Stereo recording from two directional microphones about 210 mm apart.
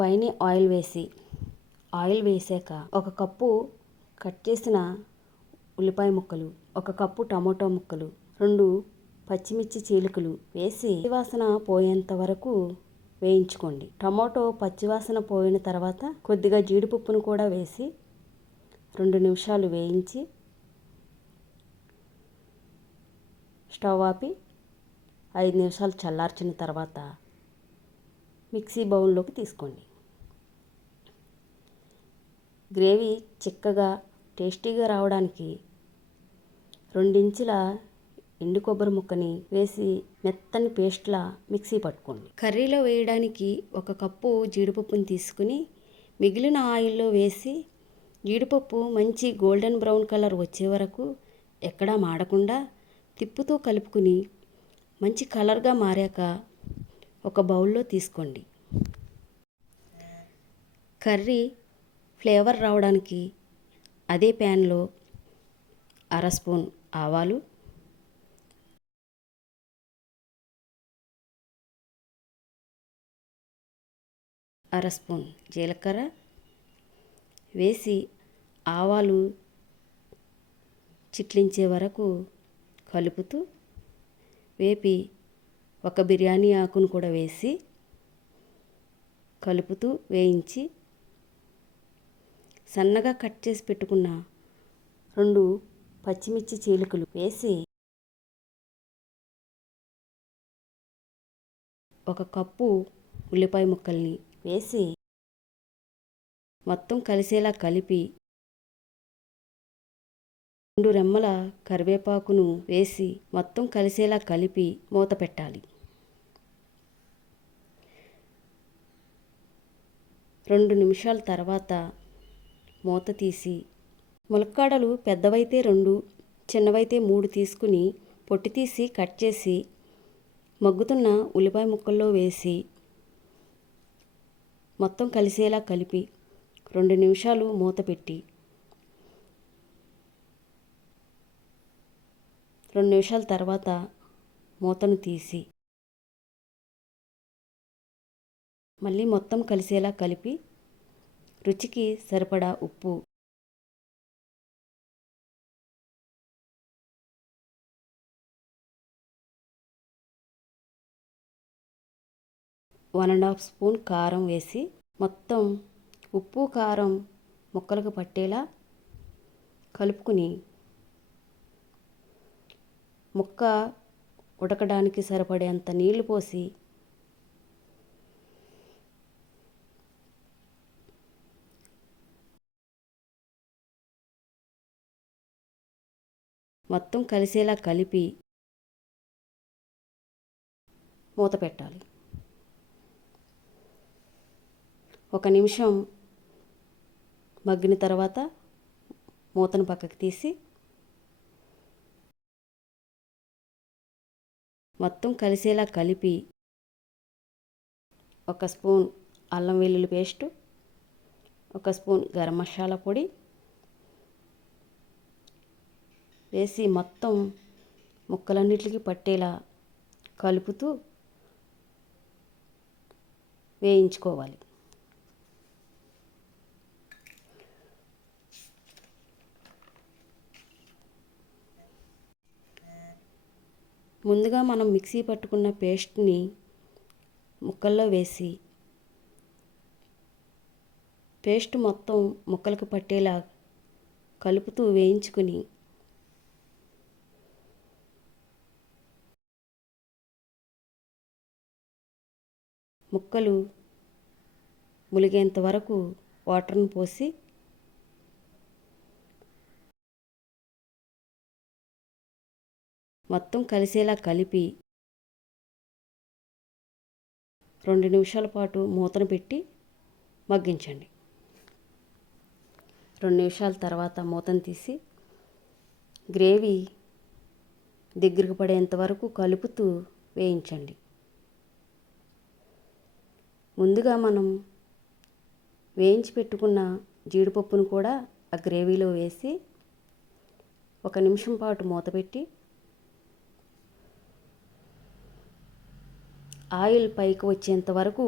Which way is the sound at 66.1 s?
35° left (ahead or behind).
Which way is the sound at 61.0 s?
40° left (ahead or behind).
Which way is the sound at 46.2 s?
35° left (ahead or behind).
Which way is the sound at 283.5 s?
15° left (ahead or behind).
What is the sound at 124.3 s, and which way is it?
A woman's voice, 25° left (ahead or behind).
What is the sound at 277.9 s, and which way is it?
Speech, 15° left (ahead or behind).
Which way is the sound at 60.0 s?
35° left (ahead or behind).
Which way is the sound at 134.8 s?
25° left (ahead or behind).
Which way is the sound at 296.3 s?
20° left (ahead or behind).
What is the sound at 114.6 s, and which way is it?
Speech, 35° left (ahead or behind).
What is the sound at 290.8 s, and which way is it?
Speech, 15° left (ahead or behind).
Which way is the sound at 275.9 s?
15° left (ahead or behind).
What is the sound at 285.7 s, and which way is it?
Speech, 15° left (ahead or behind).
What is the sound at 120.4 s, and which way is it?
Speech, 35° left (ahead or behind).